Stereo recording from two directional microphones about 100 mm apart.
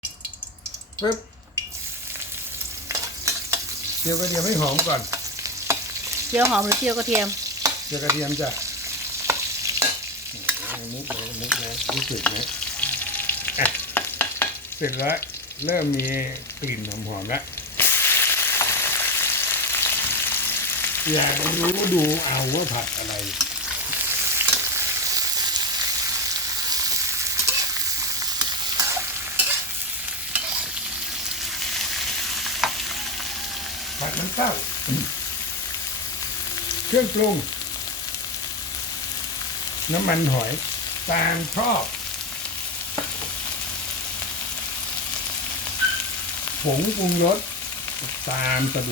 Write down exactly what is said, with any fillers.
ปึ๊บเจียวกระเทียมให้หอมก่อนเจียวหอมหรือเจียวกระเทียมเจียวกระเทียมจ้ะมุกเลยมุกเลยรู้สึกไหมอ่ะเสร็จแล้วเริ่มมีกลิ่นหอมๆแล้วอยากรู้ดูเอาว่าผัดอะไรผัดน้ำเต้าเครื่องปรุงน้ำมันหอยตามชอบผงปรุงรสตามสะดวก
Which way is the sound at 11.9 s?
5° left (ahead or behind).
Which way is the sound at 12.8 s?
15° left (ahead or behind).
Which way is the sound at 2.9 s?
30° right (ahead or behind).